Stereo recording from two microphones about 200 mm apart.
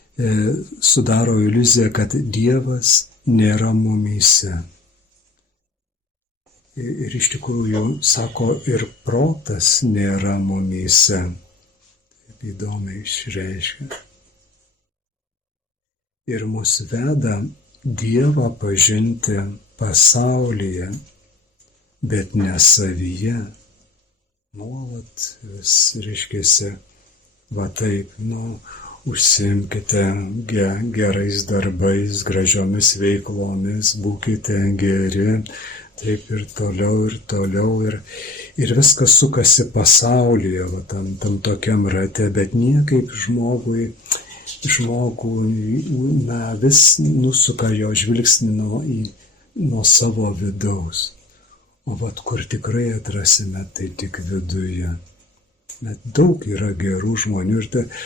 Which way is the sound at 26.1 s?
45° left (ahead or behind).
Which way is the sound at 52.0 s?
45° left (ahead or behind).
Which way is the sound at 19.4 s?
50° left (ahead or behind).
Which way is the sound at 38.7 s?
50° left (ahead or behind).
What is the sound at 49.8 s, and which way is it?
Speech, 45° left (ahead or behind).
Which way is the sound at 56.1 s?
45° left (ahead or behind).